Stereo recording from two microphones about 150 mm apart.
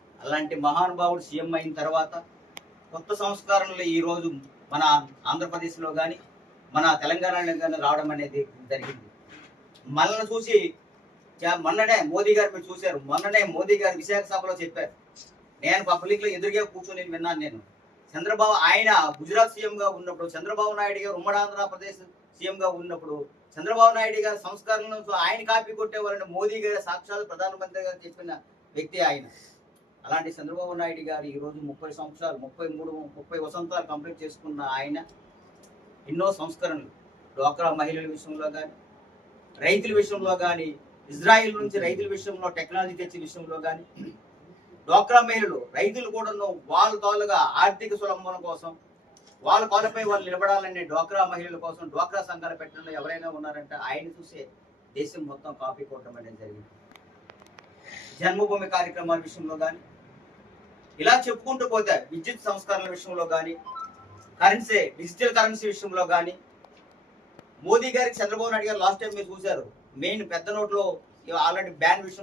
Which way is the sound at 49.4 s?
5° right (ahead or behind).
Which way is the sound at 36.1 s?
5° right (ahead or behind).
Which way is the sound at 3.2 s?
5° right (ahead or behind).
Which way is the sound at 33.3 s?
15° right (ahead or behind).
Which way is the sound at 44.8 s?
5° right (ahead or behind).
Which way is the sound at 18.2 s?
5° right (ahead or behind).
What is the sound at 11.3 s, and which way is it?
A man's voice, 5° right (ahead or behind).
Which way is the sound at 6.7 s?
5° right (ahead or behind).